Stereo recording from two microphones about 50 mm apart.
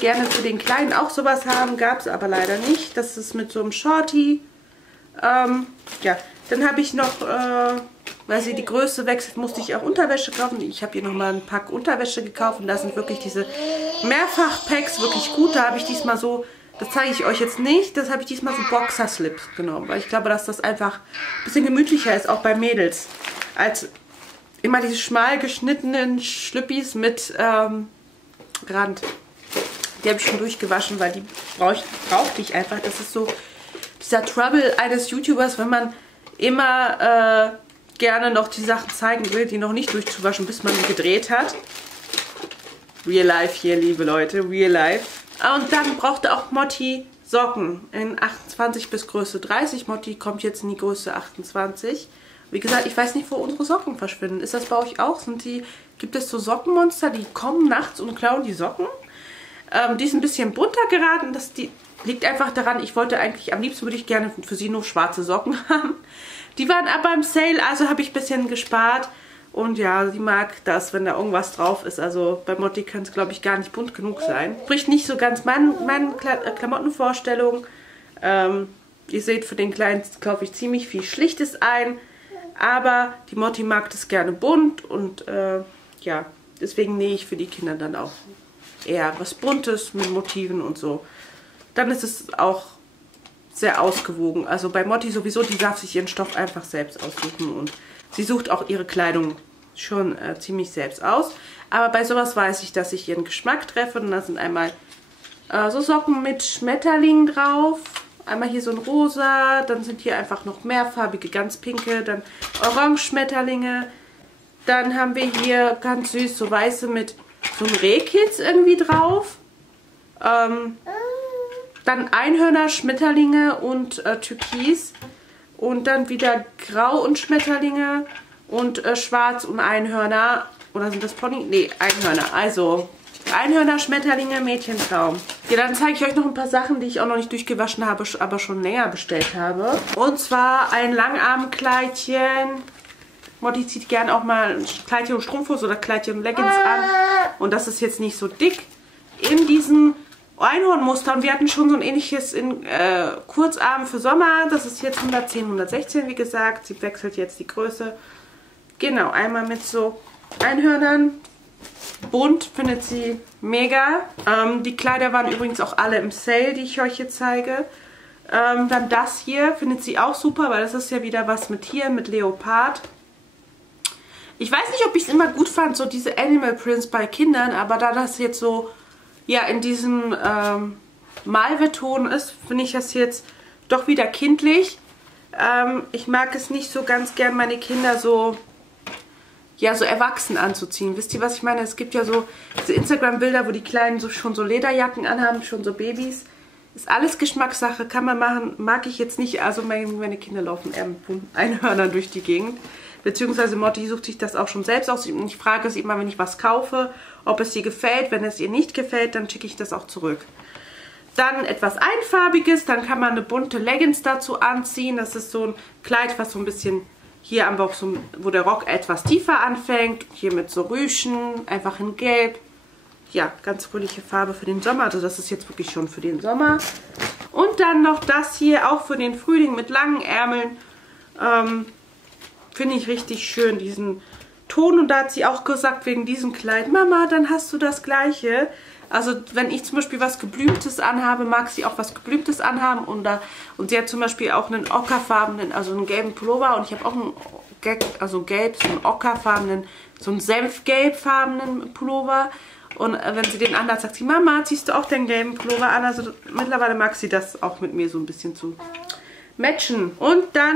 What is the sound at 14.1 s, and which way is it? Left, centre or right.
Speech, centre.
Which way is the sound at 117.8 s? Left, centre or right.
Centre.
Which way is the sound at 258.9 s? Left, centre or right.
Right.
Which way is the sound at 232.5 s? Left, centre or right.
Centre.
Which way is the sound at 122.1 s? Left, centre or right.
Centre.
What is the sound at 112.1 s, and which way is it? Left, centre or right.
Speech, centre.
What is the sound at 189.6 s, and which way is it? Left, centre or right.
Speech, centre.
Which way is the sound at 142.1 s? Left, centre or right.
Centre.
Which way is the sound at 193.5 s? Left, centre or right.
Centre.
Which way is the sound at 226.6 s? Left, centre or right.
Right.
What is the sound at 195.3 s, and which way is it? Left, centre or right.
Speech, right.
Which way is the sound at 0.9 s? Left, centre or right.
Centre.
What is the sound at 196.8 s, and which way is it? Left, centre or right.
Speech, centre.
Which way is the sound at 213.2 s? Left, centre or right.
Centre.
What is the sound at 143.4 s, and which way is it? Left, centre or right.
Speech, centre.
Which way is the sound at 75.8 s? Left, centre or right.
Centre.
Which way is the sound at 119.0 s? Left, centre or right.
Centre.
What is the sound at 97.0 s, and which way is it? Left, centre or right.
Speech, left.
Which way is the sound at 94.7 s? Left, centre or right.
Centre.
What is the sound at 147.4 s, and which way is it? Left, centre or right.
Speech, centre.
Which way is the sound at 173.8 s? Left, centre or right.
Centre.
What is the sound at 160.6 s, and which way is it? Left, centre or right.
Speech, right.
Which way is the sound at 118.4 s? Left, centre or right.
Centre.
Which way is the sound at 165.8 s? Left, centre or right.
Centre.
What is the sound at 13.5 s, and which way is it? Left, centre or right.
A woman's voice, centre.